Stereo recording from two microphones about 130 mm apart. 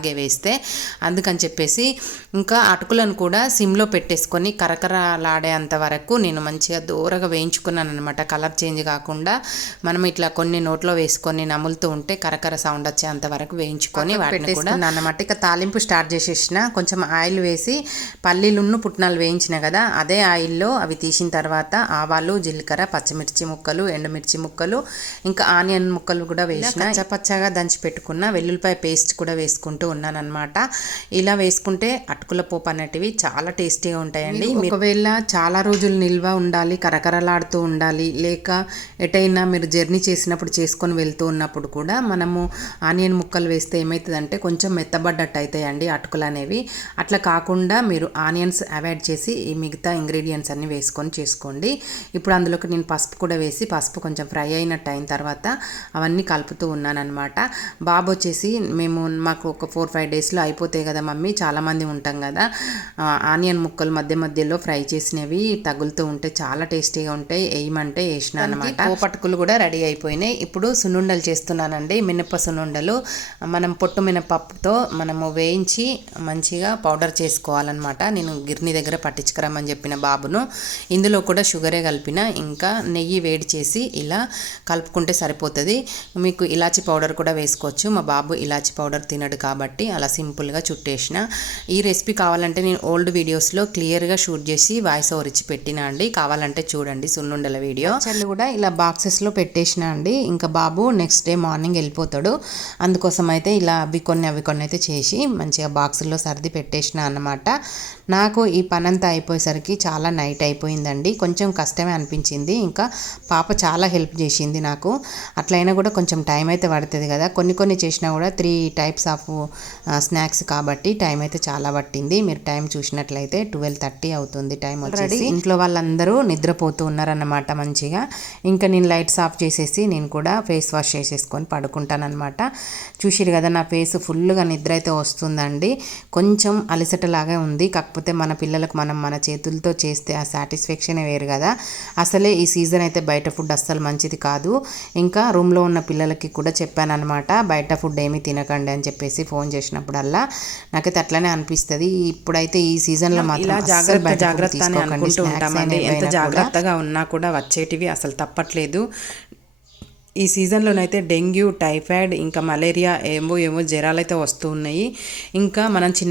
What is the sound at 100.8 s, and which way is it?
A woman's voice, 30° right (ahead or behind).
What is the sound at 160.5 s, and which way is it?
Speech, 15° right (ahead or behind).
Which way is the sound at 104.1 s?
15° right (ahead or behind).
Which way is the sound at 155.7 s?
10° right (ahead or behind).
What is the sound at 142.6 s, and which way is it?
Speech, 25° right (ahead or behind).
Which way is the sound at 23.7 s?
20° right (ahead or behind).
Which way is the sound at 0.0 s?
25° right (ahead or behind).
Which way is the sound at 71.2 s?
25° right (ahead or behind).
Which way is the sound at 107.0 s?
25° right (ahead or behind).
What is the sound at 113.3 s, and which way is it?
A woman's voice, 25° right (ahead or behind).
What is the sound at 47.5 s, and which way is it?
A woman's voice, 20° right (ahead or behind).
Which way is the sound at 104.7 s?
5° left (ahead or behind).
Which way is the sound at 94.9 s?
25° right (ahead or behind).